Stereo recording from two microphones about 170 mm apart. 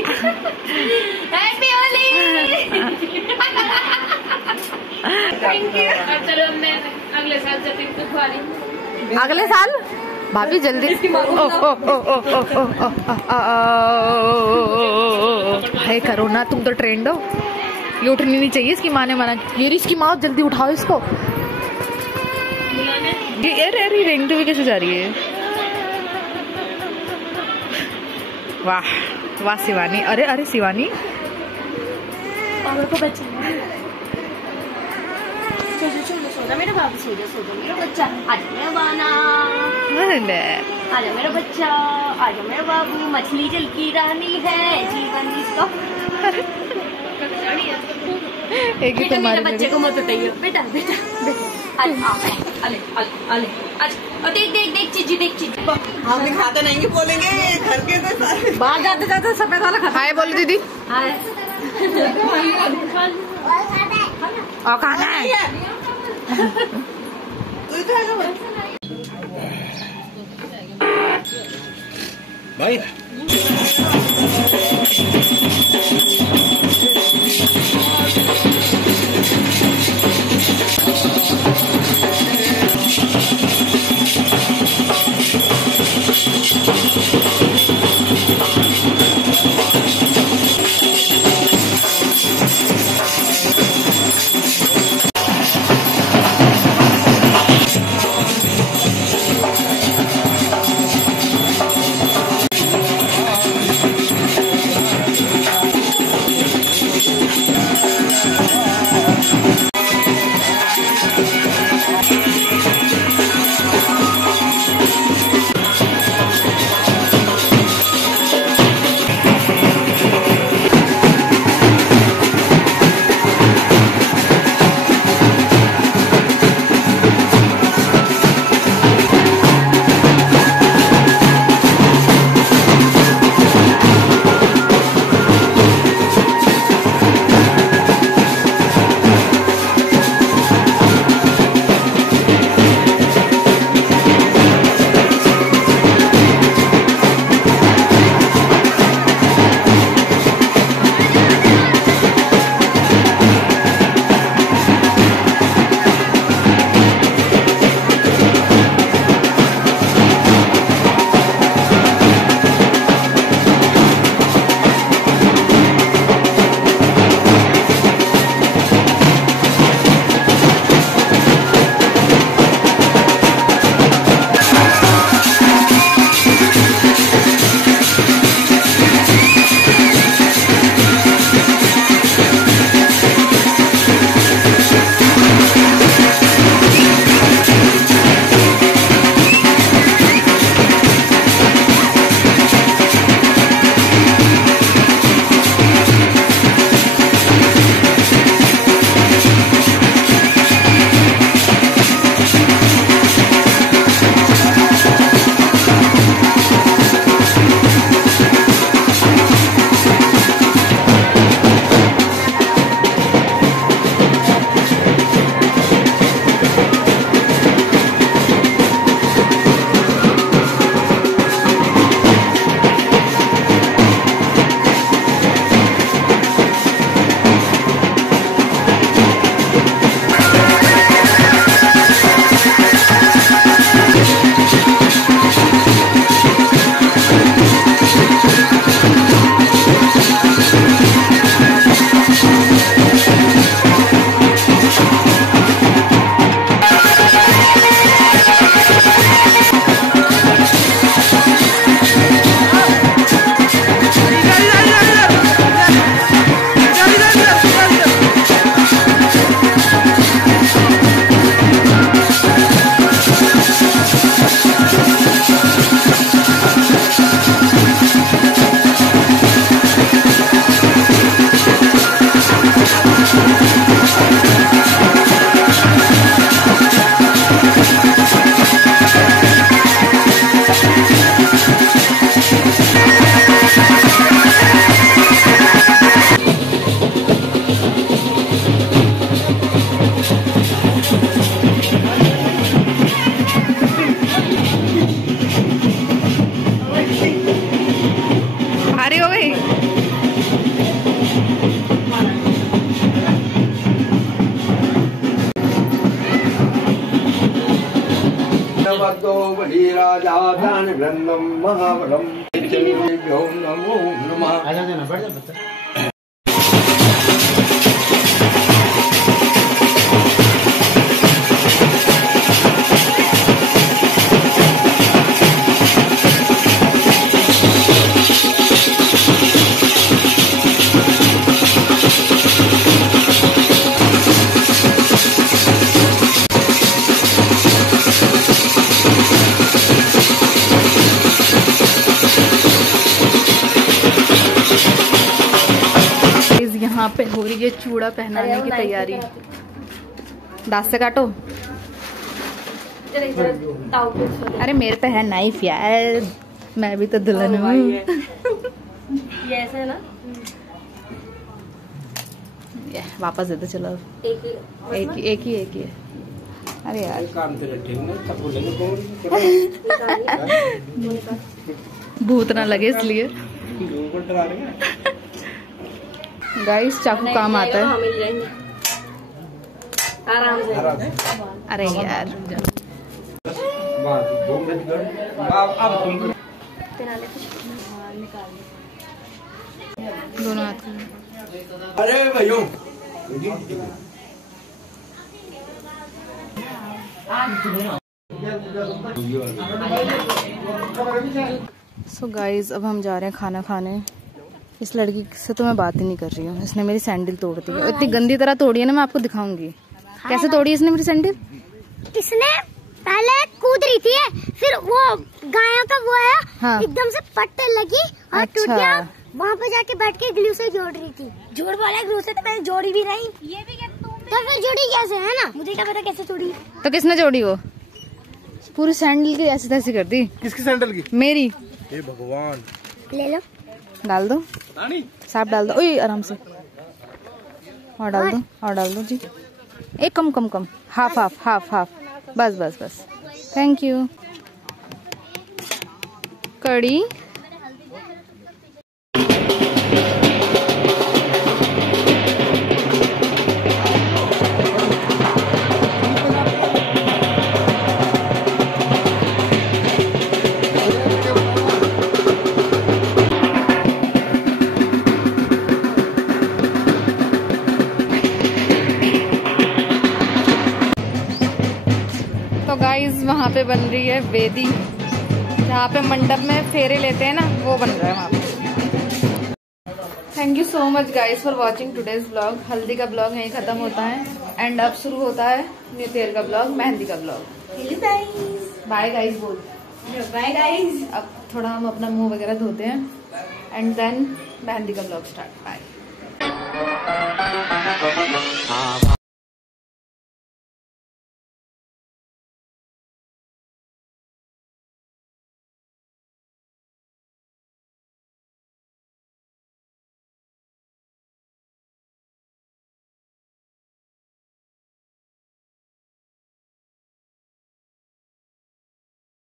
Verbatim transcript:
Happy Holi! Thank you. चलो मैं अगले साल से फिर तो खा लेंगे। अगले साल भाभी जल्दी। हाय करोना, तुम तो ट्रेंड हो। ये उठनी नहीं चाहिए, इसकी माँ ने मना। ये इसकी माँ, जल्दी उठाओ इसको। ये अरे रेंगते हुए कैसे जा रही है? वाह वाह शिवानी। अरे अरे शिवानी को बच्चा मेरा बाबू सो जा सो जा मेरा बच्चा। आज मेरा बाना, आजा मेरा बच्चा, आजा मेरा बाबू। मछली जल की रानी है, जीवन इसका। एक ही तुम्हारे बच्चे को मत उठाइए बेटा बेटा बेटा। अले अले अले आज देख देख देख चीजी देख चीजी। हम खाते नहीं बोलेंगे घर के तो बाहर जाते जाते सफेद वाला खाता। हाय बोलो दीदी। हाय और खाना है। भाई ब्रह्मं महाबलं नमो नमः। यहाँ पे हो रही है चूड़ा पहनाने की तैयारी। दांत से काटो। अरे मेरे पे है नाइफ यार, मैं भी तो दुल्हन हूँ। ये ऐसा है ना, ये वापस दे दो। चलो एक ही एक ही एक ही एक ही है। अरे यार काम भूत ना लगे इसलिए। गाइस चाकू काम आता है। आराम से। अरे यार दोनों हाथ। अरे भाइयों सो गाइस अब हम जा रहे हैं खाना खाने। इस लड़की से तो मैं बात ही नहीं कर रही हूँ, इसने मेरी सैंडल तोड़ दी है। इतनी गंदी तरह तोड़ी है ना, मैं आपको दिखाऊंगी कैसे तोड़ी है इसने मेरी सैंडल। इसने पहले कूद रही थी, फिर वो गायों का वो है हाँ। एकदम से पट्टे लगी और अच्छा। टूट गया। वहाँ पे जाके बैठ के ग्लू से जोड़ रही थी। जोड़ वाला ग्लू से तो मैंने जोड़ी भी नहीं। ये भी क्या तो फिर जोड़ी कैसे है ना, मुझे क्या पता कैसे जोड़ी। तो किसने जोड़ी? वो पूरी सैंडल की ऐसी तैसी कर दी। किसकी सैंडल की? मेरी। हे भगवान। ले लो, डाल दो, साफ डाल दो। ओए आराम से और डाल दो और डाल दो जी। एक कम कम कम हाफ हाफ हाफ हाफ बस बस बस। Thank you. कड़ी वहाँ पे बन रही है वेदी, जहाँ पे मंडप में फेरे लेते हैं ना, वो बन रहा है वहाँ पे। Thank you so much guys for watching today's blog. हल्दी का ब्लॉग यहीं खत्म होता है एंड अब शुरू होता है न्यू ईयर का ब्लॉग, मेहंदी का ब्लॉग। बाय गाइज बोल। Bye guys. अब थोड़ा हम अपना मुंह वगैरह धोते हैं एंड देन मेहंदी का ब्लॉग स्टार्ट। बाय।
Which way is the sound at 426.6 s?
5° right (ahead or behind).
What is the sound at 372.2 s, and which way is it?
Speech, 5° left (ahead or behind).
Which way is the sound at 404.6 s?
20° right (ahead or behind).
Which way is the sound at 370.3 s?
Centre (ahead or behind).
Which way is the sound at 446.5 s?
5° right (ahead or behind).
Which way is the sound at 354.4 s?
5° left (ahead or behind).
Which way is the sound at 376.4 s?
15° right (ahead or behind).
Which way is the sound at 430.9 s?
Centre (ahead or behind).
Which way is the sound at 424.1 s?
20° right (ahead or behind).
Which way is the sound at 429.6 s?
10° right (ahead or behind).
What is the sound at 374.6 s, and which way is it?
Speech, 5° left (ahead or behind).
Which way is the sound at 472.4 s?
5° left (ahead or behind).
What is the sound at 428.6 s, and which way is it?
A woman's voice, 20° right (ahead or behind).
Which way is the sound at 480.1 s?
10° left (ahead or behind).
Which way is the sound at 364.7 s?
5° right (ahead or behind).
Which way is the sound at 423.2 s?
5° right (ahead or behind).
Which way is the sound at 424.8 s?
20° right (ahead or behind).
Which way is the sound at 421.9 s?
15° left (ahead or behind).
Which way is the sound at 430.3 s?
10° left (ahead or behind).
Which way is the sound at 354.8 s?
15° right (ahead or behind).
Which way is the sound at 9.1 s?
15° left (ahead or behind).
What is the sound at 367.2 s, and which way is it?
Speech, 35° left (ahead or behind).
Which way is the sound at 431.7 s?
65° left (ahead or behind).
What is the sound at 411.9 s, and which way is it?
A child's voice, 10° left (ahead or behind).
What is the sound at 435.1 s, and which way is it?
Speech, 10° right (ahead or behind).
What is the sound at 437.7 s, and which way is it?
Speech, 10° right (ahead or behind).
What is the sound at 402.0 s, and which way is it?
Speech, 5° right (ahead or behind).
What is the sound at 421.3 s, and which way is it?
A woman's voice, 55° left (ahead or behind).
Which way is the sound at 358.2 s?
Centre (ahead or behind).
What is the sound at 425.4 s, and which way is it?
Speech, 40° left (ahead or behind).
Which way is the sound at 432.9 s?
50° right (ahead or behind).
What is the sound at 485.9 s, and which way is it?
A woman's voice, 10° left (ahead or behind).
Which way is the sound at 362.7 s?
10° right (ahead or behind).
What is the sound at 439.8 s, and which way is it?
Speech, 10° right (ahead or behind).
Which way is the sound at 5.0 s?
10° left (ahead or behind).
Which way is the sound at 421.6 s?
30° left (ahead or behind).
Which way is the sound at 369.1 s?
20° left (ahead or behind).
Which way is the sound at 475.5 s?
10° left (ahead or behind).